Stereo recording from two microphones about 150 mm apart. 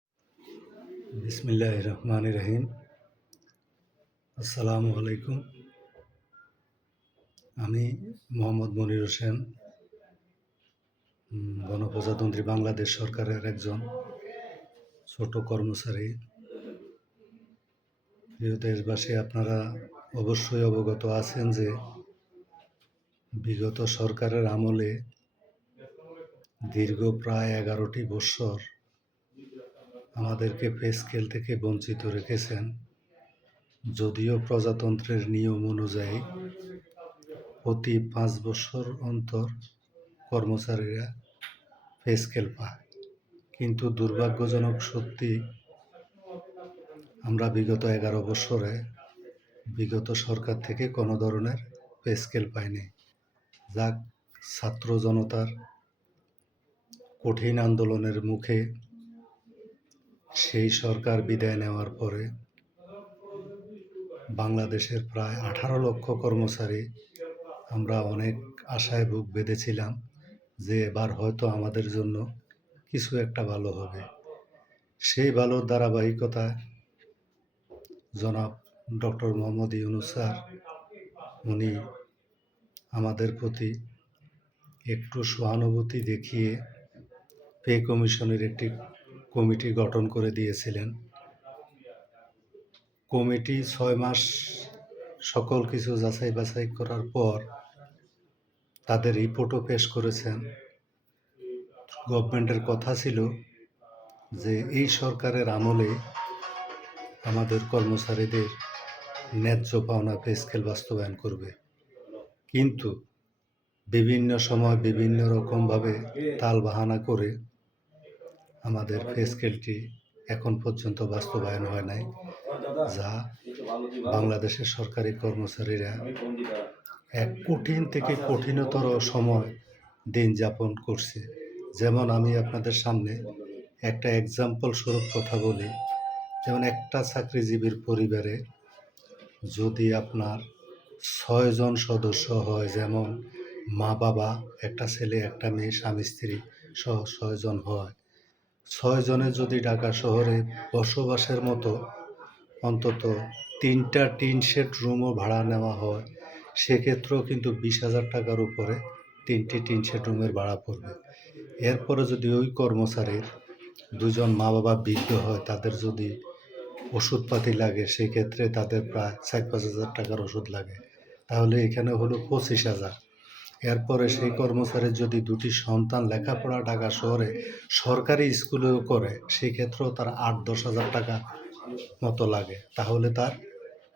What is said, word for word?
বিসমিল্লাহির রহমানির রহিম। আসসালামু আলাইকুম। আমি মোহাম্মদ মনির হোসেন, গণপ্রজাতন্ত্রী বাংলাদেশ সরকারের একজন ছোট কর্মচারী। প্রিয় দেশবাসী, আপনারা অবশ্যই অবগত আছেন যে বিগত সরকারের আমলে দীর্ঘ প্রায় এগারোটি বৎসর আমাদেরকে পে স্কেল থেকে বঞ্চিত রেখেছেন। যদিও প্রজাতন্ত্রের নিয়ম অনুযায়ী প্রতি পাঁচ বছর অন্তর কর্মচারীরা পে স্কেল পায়, কিন্তু দুর্ভাগ্যজনক সত্যি আমরা বিগত এগারো বছরে বিগত সরকার থেকে কোনো ধরনের পে স্কেল পাইনি। যা ছাত্র জনতার কঠিন আন্দোলনের মুখে সেই সরকার বিদায় নেওয়ার পরে বাংলাদেশের প্রায় আঠারো লক্ষ কর্মচারী আমরা অনেক আশায় বুক বেঁধেছিলাম যে এবার হয়তো আমাদের জন্য কিছু একটা ভালো হবে। সেই ভালোর ধারাবাহিকতায় জনাব ডক্টর মোহাম্মদ ইউনূস স্যার উনি আমাদের প্রতি একটু সহানুভূতি দেখিয়ে পে কমিশনের একটি কমিটি গঠন করে দিয়েছিলেন। কমিটি ছয় মাস সকল কিছু যাচাই বাছাই করার পর তাদের রিপোর্টও পেশ করেছেন। গভর্নমেন্টের কথা ছিল যে এই সরকারের আমলে আমাদের কর্মচারীদের ন্যায্য পাওনা পে স্কেল বাস্তবায়ন করবে, কিন্তু বিভিন্ন সময় বিভিন্ন রকমভাবে তাল বাহানা করে আমাদের পে স্কেলটি এখন পর্যন্ত বাস্তবায়ন হয় নাই, যা বাংলাদেশের সরকারি কর্মচারীরা এক কঠিন থেকে কঠিনতর সময় দিন যাপন করছে। যেমন আমি আপনাদের সামনে একটা এক্সাম্পল স্বরূপ কথা বলি। যেমন একটা চাকরিজীবীর পরিবারে যদি আপনার ছয়জন সদস্য হয়, যেমন মা বাবা, একটা ছেলে একটা মেয়ে, স্বামী স্ত্রী সহ ছয়জন হয়, ছয়জনের যদি ঢাকা শহরে বসবাসের মতো অন্তত তিনটা টিন শেড রুমও ভাড়া নেওয়া হয়, সেক্ষেত্রেও কিন্তু বিশ হাজার টাকার উপরে তিনটি টিন শেড রুমের ভাড়া পড়বে। এরপরে যদি ওই কর্মচারীর দুজন মা বাবা বৃদ্ধ হয়, তাদের যদি ওষুধপাতি লাগে, সেক্ষেত্রে তাদের প্রায় চার পাঁচ হাজার টাকার ওষুধ লাগে, তাহলে এখানে হলো পঁচিশ হাজার। এরপরে সেই কর্মচারীর যদি দুটি সন্তান লেখাপড়া ঢাকা শহরে সরকারি স্কুলেও করে, সেই ক্ষেত্রেও তার আট দশ হাজার টাকা মতো লাগে, তাহলে তার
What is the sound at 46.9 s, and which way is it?
A man's voice, 20° left (ahead or behind).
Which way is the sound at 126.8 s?
20° left (ahead or behind).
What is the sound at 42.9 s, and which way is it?
Clicking, 20° left (ahead or behind).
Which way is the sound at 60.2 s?
20° left (ahead or behind).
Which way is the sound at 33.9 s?
20° left (ahead or behind).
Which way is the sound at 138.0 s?
20° left (ahead or behind).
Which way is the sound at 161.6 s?
20° left (ahead or behind).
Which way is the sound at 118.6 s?
20° left (ahead or behind).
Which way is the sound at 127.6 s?
20° left (ahead or behind).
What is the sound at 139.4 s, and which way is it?
A man's voice, 20° left (ahead or behind).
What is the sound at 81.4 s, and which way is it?
Speech, 20° left (ahead or behind).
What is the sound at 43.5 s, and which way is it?
Speech, 20° left (ahead or behind).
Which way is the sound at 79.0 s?
20° left (ahead or behind).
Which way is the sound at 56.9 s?
20° left (ahead or behind).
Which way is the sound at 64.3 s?
20° left (ahead or behind).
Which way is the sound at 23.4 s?
20° left (ahead or behind).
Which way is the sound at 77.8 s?
20° left (ahead or behind).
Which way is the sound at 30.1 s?
20° left (ahead or behind).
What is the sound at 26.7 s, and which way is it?
Speech, 20° left (ahead or behind).